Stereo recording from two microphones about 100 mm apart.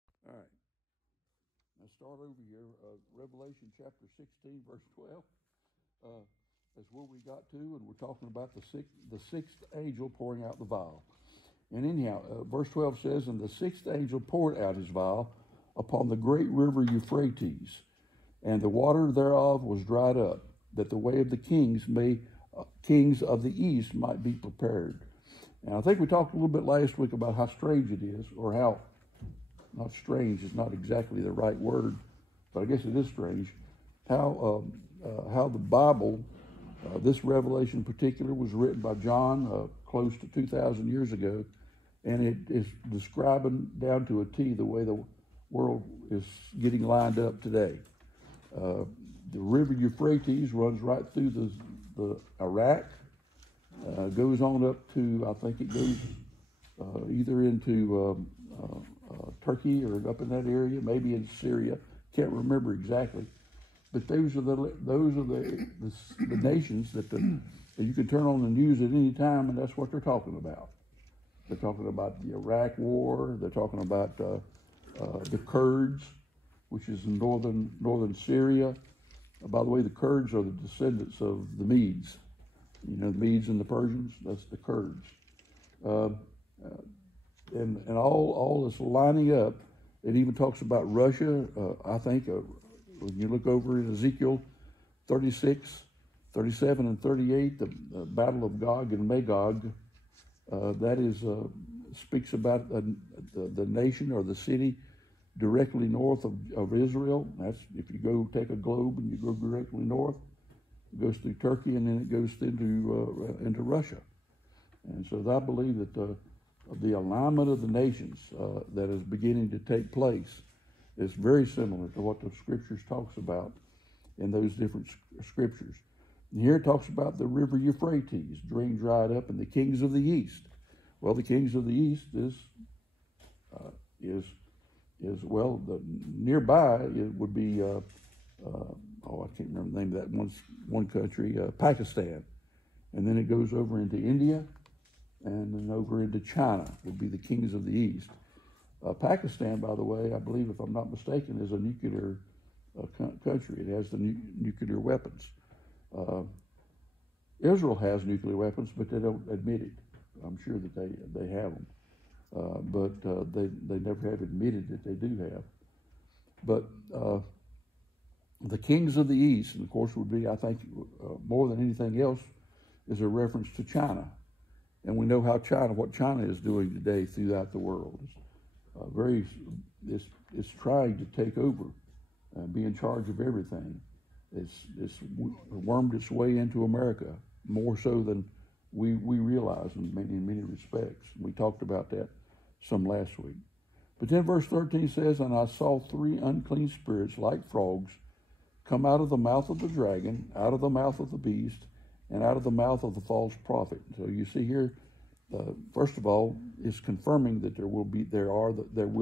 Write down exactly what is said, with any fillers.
All right. Let's start over here. Uh, Revelation chapter sixteen, verse twelve. Uh, that's where we got to, and we're talking about the sixth, the sixth angel pouring out the vial. And anyhow, uh, verse twelve says, "And the sixth angel poured out his vial upon the great river Euphrates, and the water thereof was dried up, that the way of the kings may uh, kings of the east might be prepared." And I think we talked a little bit last week about how strange it is, or how, not strange is not exactly the right word, but I guess it is strange, how um, uh, how the Bible, uh, this Revelation in particular, was written by John uh, close to two thousand years ago, and it is describing down to a T the way the world is getting lined up today. Uh, the river Euphrates runs right through the, the Iraq, uh, goes on up to, I think it goes uh, either into um, uh, uh, Turkey or up in that area, maybe in Syria. Can't remember exactly. But those are the those are the the, the nations that, the, that you can turn on the news at any time, and that's what they're talking about. They're talking about the Iraq War. They're talking about uh, uh, the Kurds, which is in northern northern Syria. Uh, by the way, the Kurds are the descendants of the Medes. You know, the Medes and the Persians. That's the Kurds, uh, uh, and and all all is lining up. It even talks about Russia. Uh, I think uh, when you look over in Ezekiel thirty-six, thirty-seven, and thirty-eight, the, the battle of Gog and Magog. Uh, that is uh, speaks about uh, the, the nation or the city directly north of, of Israel. That's if you go take a globe and you go directly north, it goes through Turkey and then it goes into uh, into Russia. And so I believe that uh, the alignment of the nations uh, that is beginning to take place is very similar to what the scriptures talks about in those different scriptures. And here it talks about the river Euphrates, being dried up, and the kings of the east. Well, the kings of the east is uh, is is well the nearby. It would be uh, uh, oh I can't remember the name of that one one country, uh, Pakistan, and then it goes over into India, and then over into China would be the kings of the east. Uh, Pakistan, by the way, I believe, if I'm not mistaken, is a nuclear uh, co country. It has the nu nuclear weapons. Uh, Israel has nuclear weapons, but they don't admit it. I'm sure that they they have them, uh, but uh, they they never have admitted that they do have. But uh, the kings of the east, and of course, would be, I think, uh, more than anything else, is a reference to China, and we know how China, what China is doing today throughout the world. It's uh, very, it's it's trying to take over, uh, be in charge of everything. It's, it's wormed its way into America more so than we, we realize in many, in many respects. We talked about that some last week. But then verse thirteen says, "And I saw three unclean spirits like frogs come out of the mouth of the dragon, out of the mouth of the beast, and out of the mouth of the false prophet." So you see here, uh, first of all, it's confirming that there will be, there are, there will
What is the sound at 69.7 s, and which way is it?
Speech, 40° left (ahead or behind).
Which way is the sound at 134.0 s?
40° left (ahead or behind).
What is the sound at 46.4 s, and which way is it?
A man's voice, 40° left (ahead or behind).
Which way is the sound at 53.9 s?
35° left (ahead or behind).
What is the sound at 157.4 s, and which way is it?
Speech, 40° left (ahead or behind).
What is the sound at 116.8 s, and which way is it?
Speech, 35° left (ahead or behind).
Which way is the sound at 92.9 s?
40° left (ahead or behind).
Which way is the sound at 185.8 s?
40° left (ahead or behind).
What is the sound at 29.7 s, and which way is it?
Speech, 45° left (ahead or behind).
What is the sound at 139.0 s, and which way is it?
Speech, 35° left (ahead or behind).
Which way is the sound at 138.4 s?
25° left (ahead or behind).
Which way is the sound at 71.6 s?
35° left (ahead or behind).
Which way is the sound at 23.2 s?
40° left (ahead or behind).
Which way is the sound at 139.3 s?
40° left (ahead or behind).